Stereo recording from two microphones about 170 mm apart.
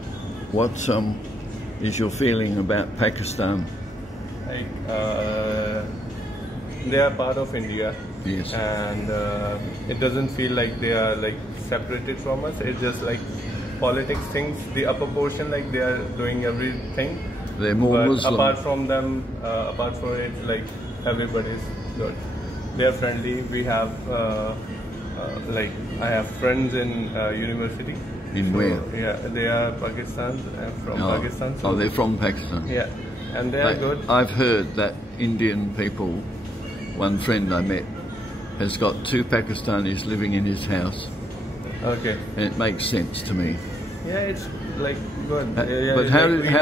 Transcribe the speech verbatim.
What um, is your feeling about Pakistan? Like, uh, they are part of India. Yes. And uh, it doesn't feel like they are like separated from us. It's just like politics things, the upper portion, like they are doing everything. They're more but Muslim. Apart from them, uh, apart from it, like everybody's good. They are friendly. We have, uh, uh, like, I have friends in uh, university. In so, where? Yeah, they are Pakistan, uh, from oh. Pakistan. So oh, they're from Pakistan. Yeah, and they are like, good. I've heard that Indian people, one friend I met, has got two Pakistanis living in his house. Okay. And it makes sense to me. Yeah, it's like good. Uh, yeah, but how like did... How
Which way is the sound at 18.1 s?
30° left (ahead or behind).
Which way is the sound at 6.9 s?
20° left (ahead or behind).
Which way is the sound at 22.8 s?
25° left (ahead or behind).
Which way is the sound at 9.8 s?
20° left (ahead or behind).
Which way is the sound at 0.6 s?
45° left (ahead or behind).